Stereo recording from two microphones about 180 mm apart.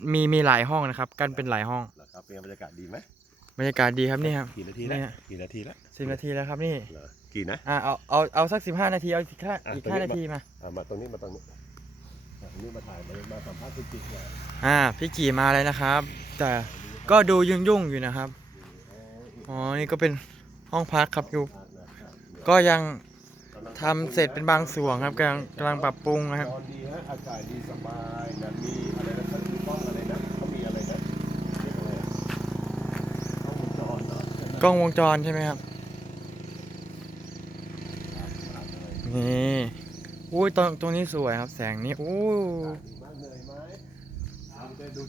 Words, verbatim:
มีมีหลายห้องนะครับกั้นเป็นหลายห้องครับเป็นบรรยากาศดีไหมบรรยากาศดีครับนี่ครับกี่นาทีแล้วกี่นาทีแล้วสิบนาทีแล้วครับนี่กี่นะอ่าเอาเอาเอาสักสิบห้านาทีเอาอีกห้าอีกห้านาทีมาอ่ามาตรงนี้มาตรงนี้ตรงนี้มาถ่ายมามาสัมภาษณ์พี่กี่อ่าพี่กี่มาเลยนะครับแต่ก็ดูยุ่งยุ่งอยู่นะครับอ๋อนี่ก็เป็นห้องพักครับอยู่ก็ยังทำเสร็จเป็นบางส่วนครับกำลังกำลังปรับปรุงนะครับดีฮะอากาศดีสบายนะมีอะไรนะเขามีกล้องอะไรนะเขามีอะไรนะกล้องวงจรใช่ไหมครับนี่อุ้ยตรงตรงนี้สวยครับแสงนี้อู้ดู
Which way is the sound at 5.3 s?
55° left (ahead or behind).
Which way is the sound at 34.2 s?
35° left (ahead or behind).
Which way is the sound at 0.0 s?
10° right (ahead or behind).